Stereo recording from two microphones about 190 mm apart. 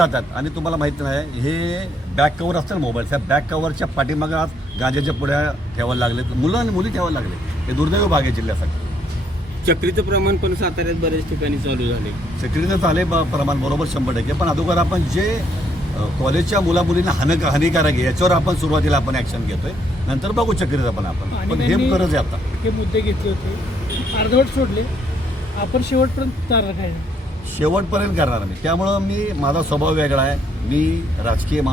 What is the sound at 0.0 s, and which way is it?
Speech, centre (ahead or behind).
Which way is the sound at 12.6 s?
5° right (ahead or behind).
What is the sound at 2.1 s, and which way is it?
Speech, centre (ahead or behind).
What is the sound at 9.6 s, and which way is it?
Speech, 60° right (ahead or behind).